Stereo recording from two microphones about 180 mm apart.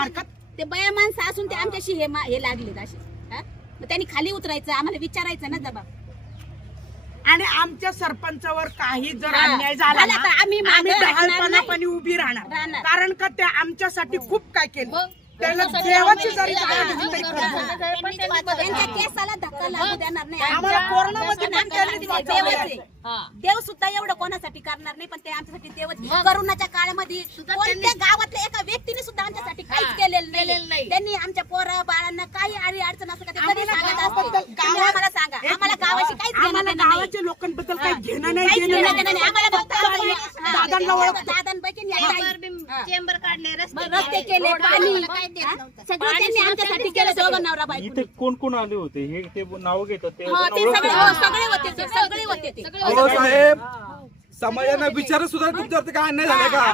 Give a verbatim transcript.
ते बया माणसं असून ते आमच्याशी हे हे लागलेत असे. मग त्यांनी खाली उतरायचं, आम्हाला विचारायचं ना जबाब. आणि आमच्या सरपंचावर काही जर अन्याय झाला ना आम्ही ढालपणापणे उभी राहणार, कारण का ते आमच्यासाठी खूप काय केलं. त्याला देवाची जरी त्यांच्या केसाला धक्का लागू देणार नाही. आम्हाला कोरोनामध्ये देव सुद्धा एवढं कोणासाठी करणार नाही, पण ते आमच्यासाठी देव. करोनाच्या काळामध्ये कोणत्या गावातल्या एका व्यक्तीने सुद्धा आमच्यासाठी काहीच केलेलं नाही. त्यांनी आमच्या पोरं बाळांना काही अडी अडचण असं का कधी सांगत असते. आम्हाला सांगा, आम्हाला गावाशी काहीच घेणं नाही, गावाच्या लोकांबद्दल काही घेणं नाही. आम्हाला फक्त दादांपैकी चेंबर काढले, रस्ते केले, पाणी सगळं त्यांनी आमच्यासाठी केलं. दोघं नवरा बायको. कोण कोण आले होते हे ते नाव घेतात ते सगळे होते, सगळे होते ते. साहेब समाजाला विचार सुद्धा तुमच्यावरती काय अन्याय झाला का?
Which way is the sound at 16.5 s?
Centre (ahead or behind).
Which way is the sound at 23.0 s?
30° left (ahead or behind).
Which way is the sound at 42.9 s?
45° left (ahead or behind).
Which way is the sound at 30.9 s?
15° left (ahead or behind).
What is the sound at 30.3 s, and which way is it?
A woman's voice, 40° left (ahead or behind).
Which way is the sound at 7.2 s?
10° left (ahead or behind).